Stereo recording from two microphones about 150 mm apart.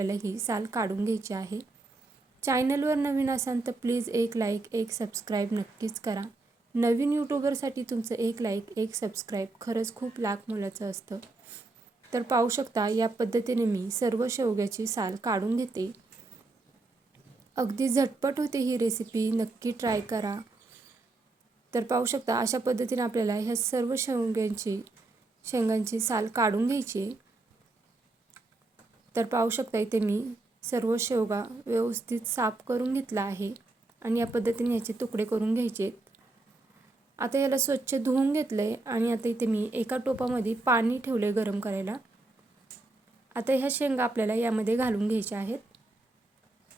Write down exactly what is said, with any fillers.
ही साल काढून घ्यायची आहे. चॅनलवर नवीन असाल तर प्लीज एक लाईक एक सबस्क्राईब नक्कीच करा. नवीन यूट्यूबरसाठी तुमचं एक लाईक एक सबस्क्राईब खरंच खूप लाख मोलाचं असतं. तर पाहू शकता या पद्धतीने मी सर्व शेवग्याची साल काढून घेते. अगदी झटपट होते ही रेसिपी, नक्की ट्राय करा. तर पाहू शकता अशा पद्धतीने आपल्याला ह्या सर्व शेवग्यांची शेंगांची साल काढून घ्यायची. तर पाहू शकता इथे मी सर्व शेवगा व्यवस्थित साफ करून घेतला आहे आणि या पद्धतीने याचे तुकडे करून घ्यायचे. आता याला स्वच्छ धुवून घेतलं आहे आणि आता इथे मी एका टोपामध्ये पाणी ठेवले गरम करायला. आता ह्या शेंगा आपल्याला यामध्ये घालून घ्यायच्या आहेत.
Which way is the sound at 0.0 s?
20° right (ahead or behind).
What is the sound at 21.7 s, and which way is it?
A woman's voice, 20° right (ahead or behind).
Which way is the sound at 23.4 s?
20° right (ahead or behind).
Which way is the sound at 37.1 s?
20° right (ahead or behind).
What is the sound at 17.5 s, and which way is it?
A woman's voice, 20° right (ahead or behind).